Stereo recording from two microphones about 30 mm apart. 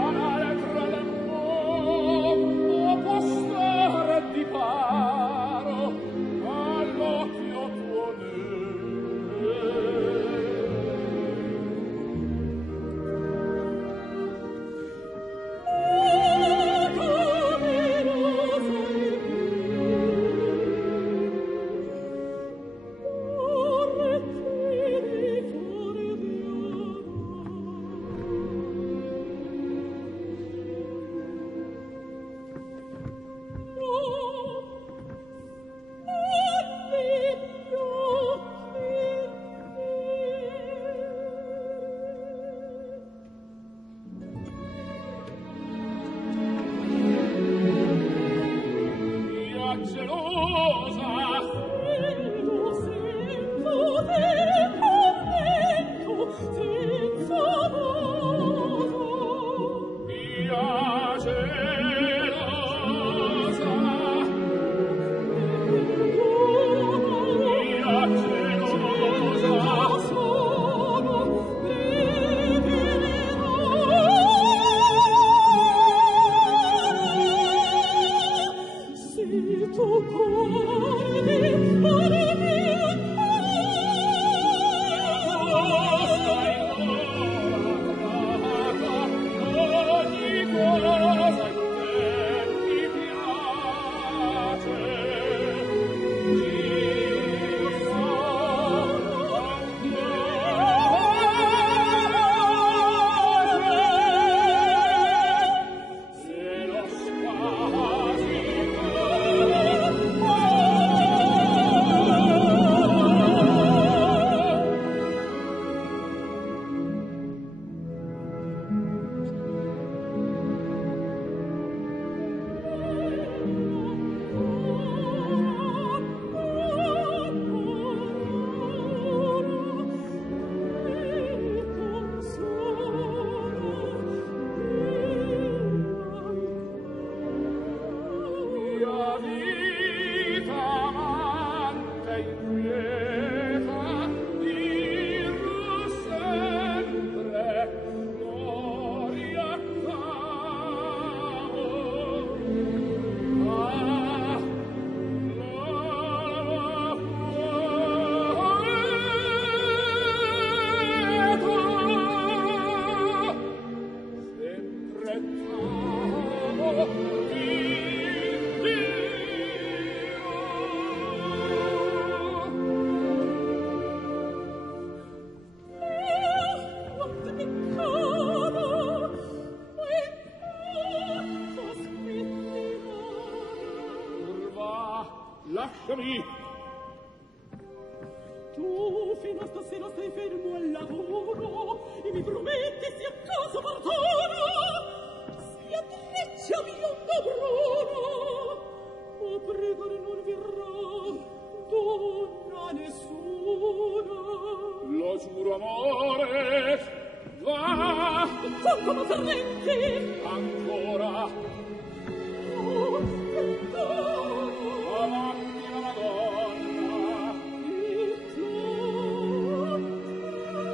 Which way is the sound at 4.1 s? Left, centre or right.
Centre.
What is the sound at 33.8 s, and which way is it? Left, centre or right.
Music, centre.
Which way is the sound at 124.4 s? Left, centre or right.
Centre.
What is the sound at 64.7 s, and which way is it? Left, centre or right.
Music, right.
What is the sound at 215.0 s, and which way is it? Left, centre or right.
Music, centre.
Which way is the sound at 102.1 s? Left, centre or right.
Centre.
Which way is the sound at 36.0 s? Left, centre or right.
Centre.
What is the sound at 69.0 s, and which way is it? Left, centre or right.
Music, centre.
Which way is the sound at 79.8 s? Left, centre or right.
Centre.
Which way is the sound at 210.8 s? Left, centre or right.
Centre.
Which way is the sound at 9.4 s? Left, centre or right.
Centre.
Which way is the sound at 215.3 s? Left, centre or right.
Centre.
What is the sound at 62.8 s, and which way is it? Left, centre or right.
Music, right.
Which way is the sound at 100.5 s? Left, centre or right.
Centre.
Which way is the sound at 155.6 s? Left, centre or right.
Centre.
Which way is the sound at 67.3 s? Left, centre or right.
Centre.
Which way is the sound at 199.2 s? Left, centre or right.
Centre.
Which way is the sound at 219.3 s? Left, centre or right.
Centre.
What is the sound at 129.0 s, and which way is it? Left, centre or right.
Music, centre.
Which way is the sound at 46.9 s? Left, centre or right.
Right.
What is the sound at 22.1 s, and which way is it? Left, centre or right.
Music, centre.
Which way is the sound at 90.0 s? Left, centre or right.
Centre.